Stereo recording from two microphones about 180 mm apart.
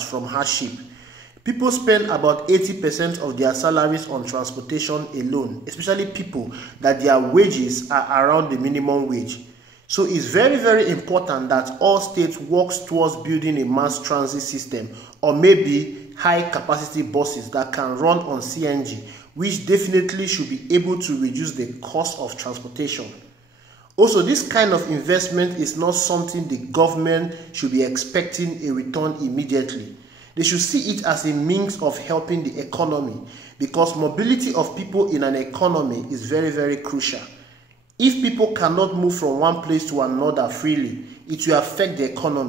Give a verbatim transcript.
from hardship. People spend about eighty percent of their salaries on transportation alone, especially people that their wages are around the minimum wage. So it's very, very important that all states work towards building a mass transit system, or maybe high capacity buses that can run on C N G, which definitely should be able to reduce the cost of transportation. Also, this kind of investment is not something the government should be expecting a return immediately. They should see it as a means of helping the economy, because mobility of people in an economy is very, very crucial. If people cannot move from one place to another freely, it will affect the economy.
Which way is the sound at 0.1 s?
20° right (ahead or behind).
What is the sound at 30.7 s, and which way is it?
A man's voice, 20° right (ahead or behind).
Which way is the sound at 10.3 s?
20° right (ahead or behind).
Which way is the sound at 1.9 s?
20° right (ahead or behind).